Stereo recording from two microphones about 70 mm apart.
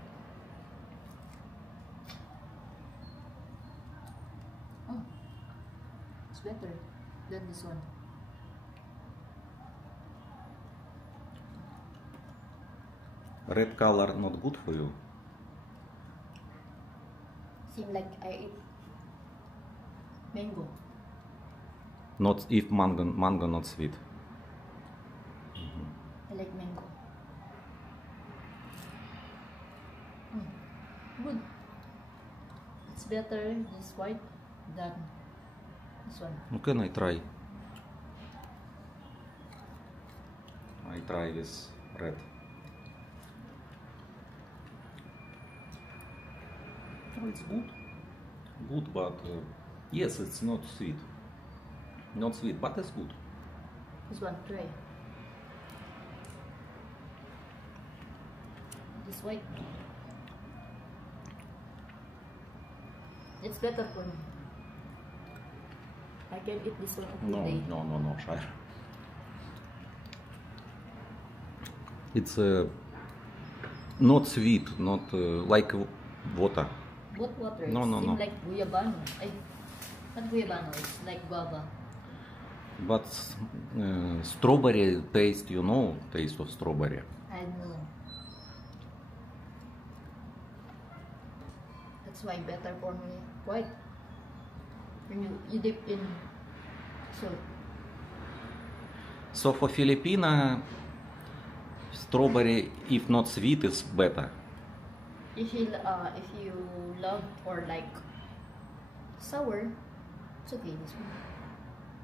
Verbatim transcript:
Oh, it's better than this one. Red color not good for you? Seem like I eat mango. Not if mango, mango not sweet. Mm-hmm. I like mango. Mm, good. It's better this white than this one. Okay, I try. I try this red. Oh, it's good. Good, but uh, yes, it's not sweet. Not sweet, but it's good. This one, try. This white. It's better for me. I can eat this one every no, day. No, no, no, Shire. It's uh, not sweet, not uh, like water. What water? No, no, no. Like guyabano. I, not guyabano, it's like guava. But uh, strawberry taste, you know, taste of strawberry. I know. That's why better for me. White. When you, you dip in salt. So for Filipina, strawberry, if not sweet, is better. If you uh, if you love or like sour, it's okay this one.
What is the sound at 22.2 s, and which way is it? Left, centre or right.
A woman's voice, centre.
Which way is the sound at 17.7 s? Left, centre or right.
Centre.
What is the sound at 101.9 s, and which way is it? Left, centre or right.
Speech, centre.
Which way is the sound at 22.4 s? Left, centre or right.
Centre.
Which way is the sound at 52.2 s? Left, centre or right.
Centre.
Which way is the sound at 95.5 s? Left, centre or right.
Centre.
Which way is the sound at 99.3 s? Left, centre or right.
Centre.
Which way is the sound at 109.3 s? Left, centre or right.
Centre.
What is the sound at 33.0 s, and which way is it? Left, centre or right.
A woman's voice, centre.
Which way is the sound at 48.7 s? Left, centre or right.
Centre.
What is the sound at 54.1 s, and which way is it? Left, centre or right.
A woman's voice, centre.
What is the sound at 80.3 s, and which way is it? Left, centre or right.
A man's voice, centre.